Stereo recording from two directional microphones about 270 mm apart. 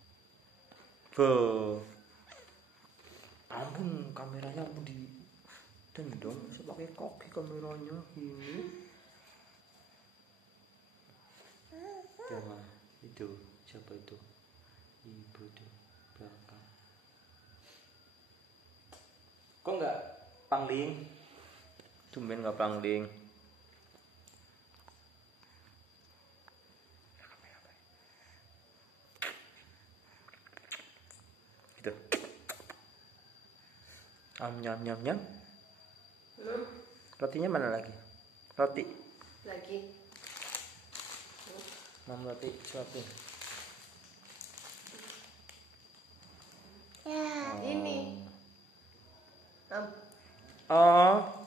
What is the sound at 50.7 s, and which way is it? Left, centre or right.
Speech, centre.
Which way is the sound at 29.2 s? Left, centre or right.
Centre.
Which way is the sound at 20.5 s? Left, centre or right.
Centre.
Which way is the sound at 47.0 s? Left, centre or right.
Centre.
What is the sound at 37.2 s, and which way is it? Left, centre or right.
A child's voice, centre.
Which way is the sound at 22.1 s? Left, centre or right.
Centre.